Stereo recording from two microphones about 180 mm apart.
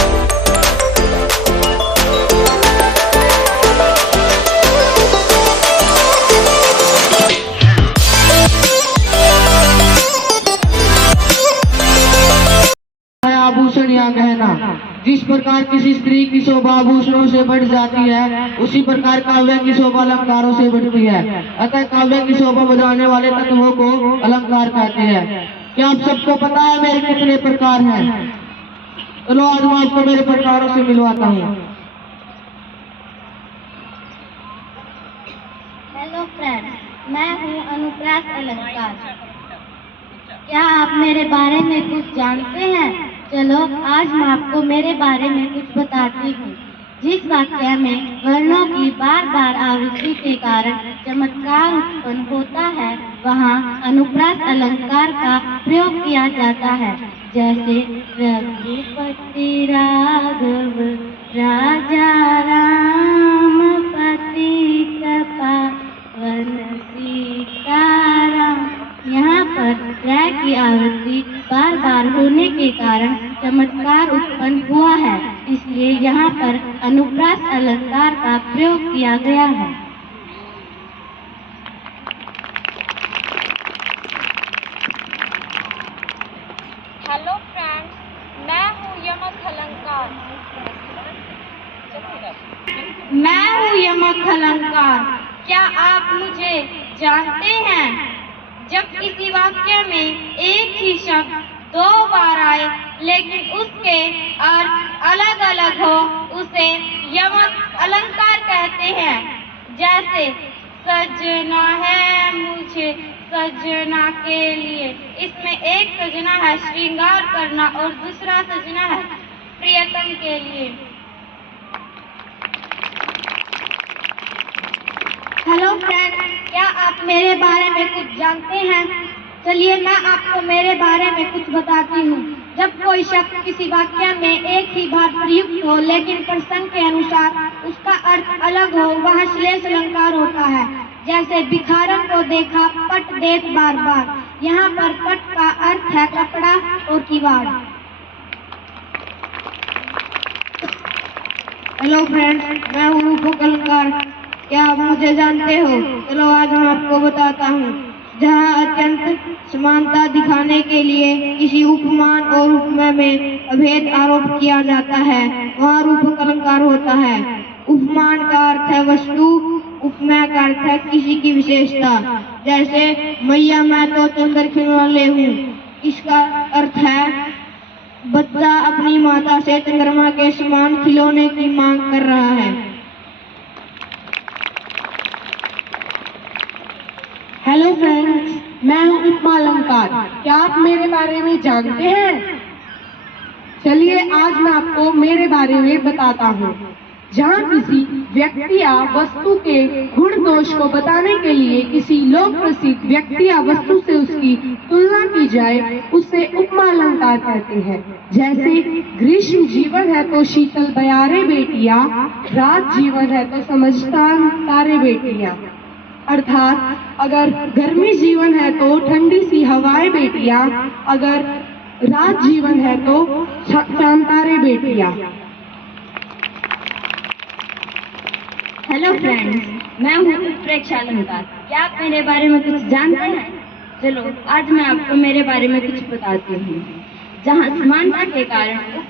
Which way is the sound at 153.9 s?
35° left (ahead or behind).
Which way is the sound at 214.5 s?
65° left (ahead or behind).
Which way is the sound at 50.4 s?
65° left (ahead or behind).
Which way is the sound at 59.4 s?
70° left (ahead or behind).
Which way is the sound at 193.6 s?
70° left (ahead or behind).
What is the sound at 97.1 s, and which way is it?
A woman's voice, 65° left (ahead or behind).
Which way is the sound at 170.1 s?
70° left (ahead or behind).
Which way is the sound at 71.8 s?
65° left (ahead or behind).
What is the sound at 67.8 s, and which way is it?
Child singing, 70° left (ahead or behind).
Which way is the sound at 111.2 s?
35° left (ahead or behind).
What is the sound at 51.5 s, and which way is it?
Female singing, 65° left (ahead or behind).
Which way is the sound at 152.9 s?
35° left (ahead or behind).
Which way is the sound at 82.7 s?
20° left (ahead or behind).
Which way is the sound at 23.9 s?
65° left (ahead or behind).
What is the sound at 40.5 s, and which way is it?
A man's voice, 70° left (ahead or behind).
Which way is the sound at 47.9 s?
70° left (ahead or behind).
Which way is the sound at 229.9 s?
65° left (ahead or behind).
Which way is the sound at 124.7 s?
40° left (ahead or behind).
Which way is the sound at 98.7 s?
70° left (ahead or behind).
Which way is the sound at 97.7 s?
65° left (ahead or behind).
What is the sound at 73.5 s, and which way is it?
A woman's voice, 65° left (ahead or behind).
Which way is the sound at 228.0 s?
35° left (ahead or behind).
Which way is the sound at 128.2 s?
35° left (ahead or behind).